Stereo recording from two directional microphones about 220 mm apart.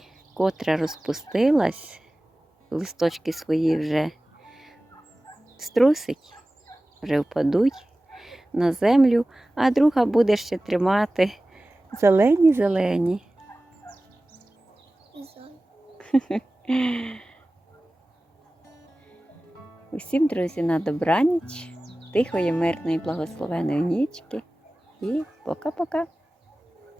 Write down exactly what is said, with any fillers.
котра розпустилась, листочки свої вже струсить, вже впадуть на землю, а друга буде ще тримати зелені-зелені. Усім, друзі, на добраніч, тихої, мирної, благословеної нічки і пока-пока.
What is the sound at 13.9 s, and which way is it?
Bird, 15° left (ahead or behind).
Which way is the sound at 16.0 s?
5° left (ahead or behind).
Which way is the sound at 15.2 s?
25° right (ahead or behind).